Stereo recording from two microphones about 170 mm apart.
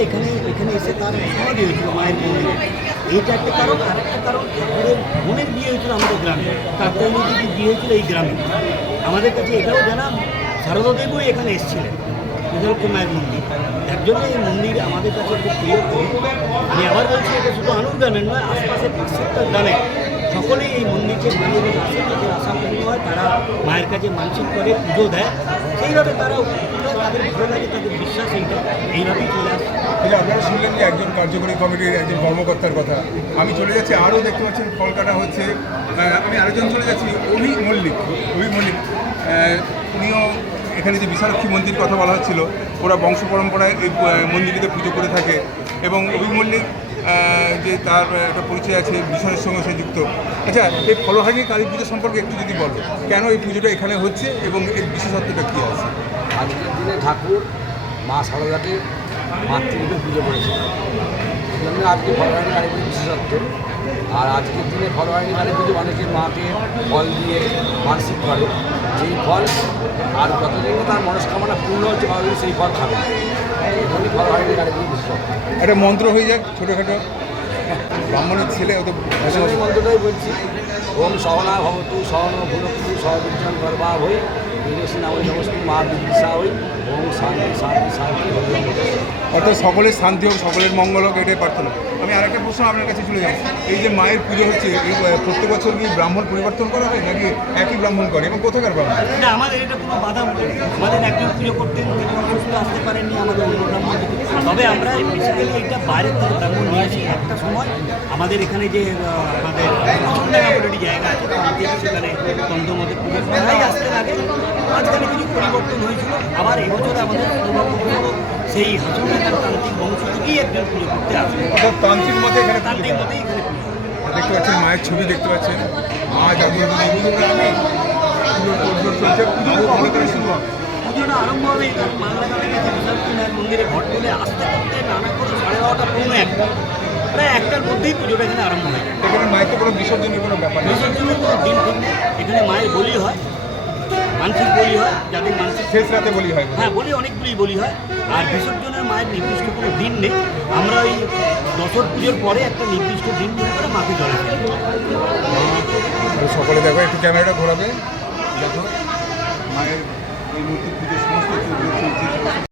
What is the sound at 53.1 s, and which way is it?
Speech, 40° left (ahead or behind).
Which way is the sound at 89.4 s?
55° left (ahead or behind).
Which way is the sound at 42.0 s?
45° left (ahead or behind).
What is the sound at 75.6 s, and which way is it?
A man's voice, 55° left (ahead or behind).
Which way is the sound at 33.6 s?
60° left (ahead or behind).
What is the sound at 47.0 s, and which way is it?
Speech, 45° left (ahead or behind).